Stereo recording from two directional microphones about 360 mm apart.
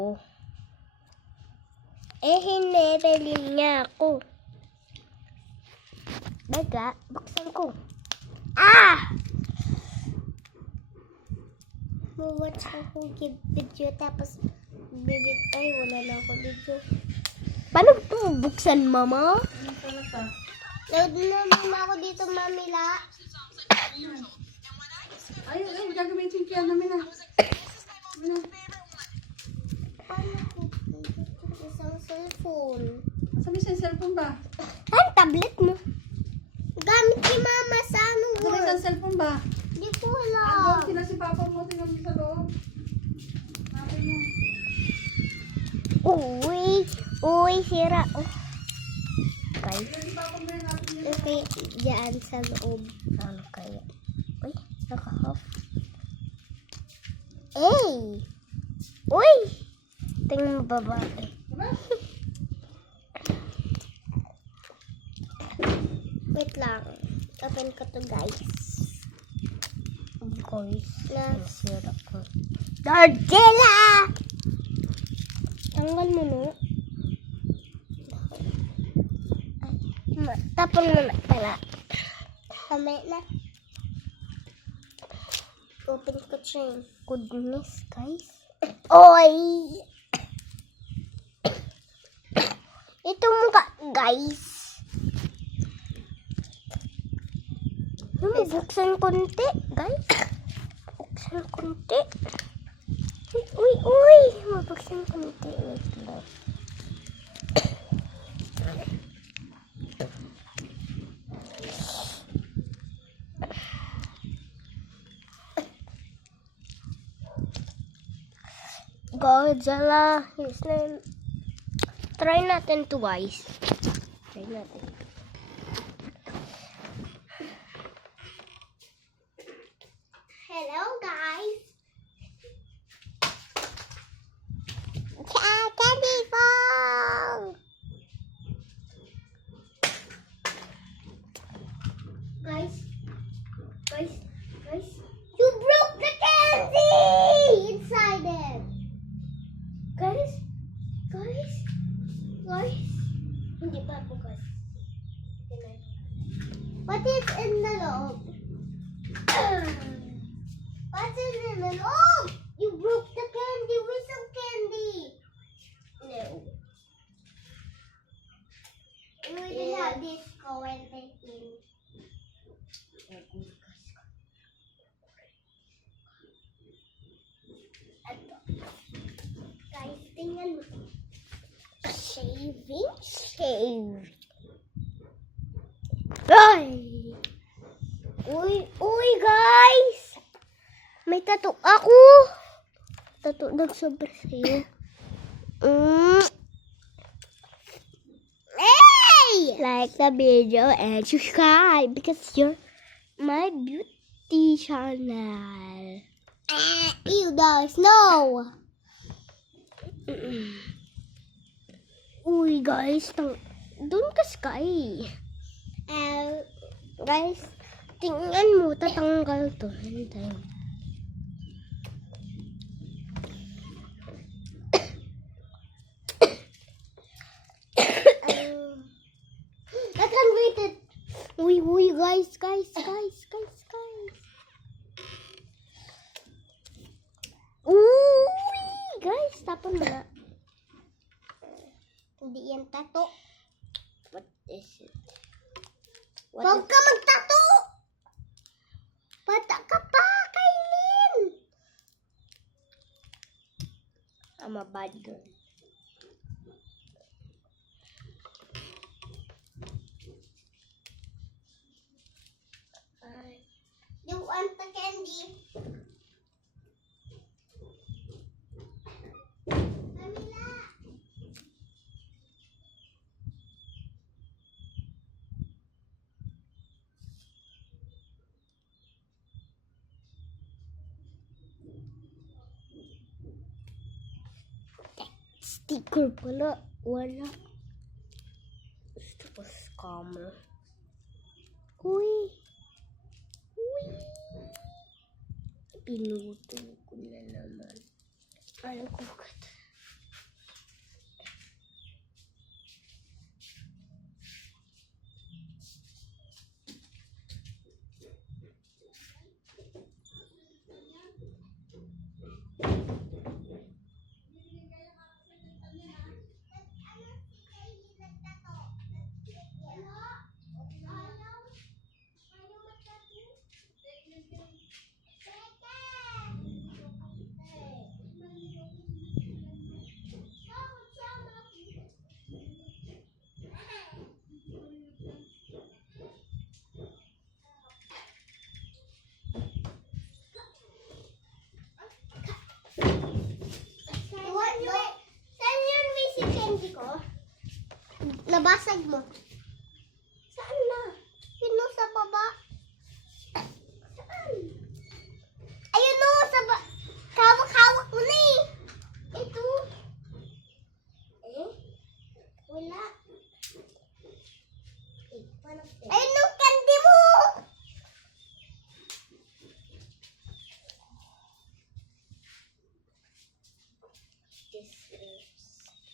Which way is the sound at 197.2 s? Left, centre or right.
Left.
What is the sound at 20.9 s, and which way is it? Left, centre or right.
A child's voice, left.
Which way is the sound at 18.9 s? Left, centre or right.
Left.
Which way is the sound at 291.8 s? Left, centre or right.
Centre.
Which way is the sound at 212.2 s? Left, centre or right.
Centre.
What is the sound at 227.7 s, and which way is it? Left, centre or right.
Cough, centre.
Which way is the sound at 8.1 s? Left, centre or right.
Centre.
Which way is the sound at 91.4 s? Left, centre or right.
Centre.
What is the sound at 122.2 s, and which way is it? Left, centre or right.
A woman's voice, centre.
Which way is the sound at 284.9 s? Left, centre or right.
Centre.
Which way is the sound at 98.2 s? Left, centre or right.
Centre.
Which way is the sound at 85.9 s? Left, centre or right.
Left.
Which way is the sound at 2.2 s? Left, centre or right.
Left.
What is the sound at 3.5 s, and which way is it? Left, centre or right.
A child's voice, centre.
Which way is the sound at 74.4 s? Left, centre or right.
Right.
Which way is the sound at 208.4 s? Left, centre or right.
Centre.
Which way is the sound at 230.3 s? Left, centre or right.
Centre.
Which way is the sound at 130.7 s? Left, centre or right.
Centre.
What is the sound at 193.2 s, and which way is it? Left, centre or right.
A woman's voice, centre.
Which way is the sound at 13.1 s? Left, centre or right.
Left.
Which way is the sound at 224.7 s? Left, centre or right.
Centre.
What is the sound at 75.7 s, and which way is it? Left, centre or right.
A child's voice, left.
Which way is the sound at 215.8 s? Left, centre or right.
Centre.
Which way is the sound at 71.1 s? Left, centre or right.
Left.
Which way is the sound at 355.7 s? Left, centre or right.
Right.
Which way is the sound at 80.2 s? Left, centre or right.
Centre.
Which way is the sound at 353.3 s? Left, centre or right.
Right.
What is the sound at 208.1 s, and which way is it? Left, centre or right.
Speech, centre.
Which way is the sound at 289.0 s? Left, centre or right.
Centre.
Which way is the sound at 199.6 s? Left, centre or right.
Centre.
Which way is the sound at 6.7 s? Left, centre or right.
Centre.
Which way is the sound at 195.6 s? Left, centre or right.
Left.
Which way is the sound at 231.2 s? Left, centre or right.
Centre.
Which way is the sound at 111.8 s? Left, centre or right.
Centre.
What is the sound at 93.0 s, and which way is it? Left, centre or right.
A child's voice, centre.